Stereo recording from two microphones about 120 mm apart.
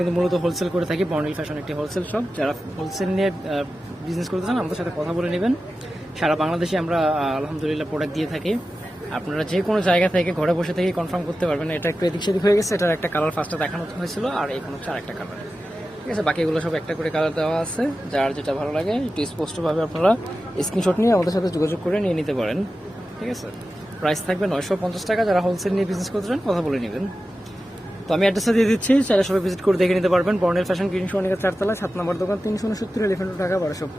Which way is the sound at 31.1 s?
20° left (ahead or behind).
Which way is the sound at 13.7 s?
Centre (ahead or behind).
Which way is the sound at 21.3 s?
30° left (ahead or behind).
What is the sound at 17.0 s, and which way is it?
Speech, 5° left (ahead or behind).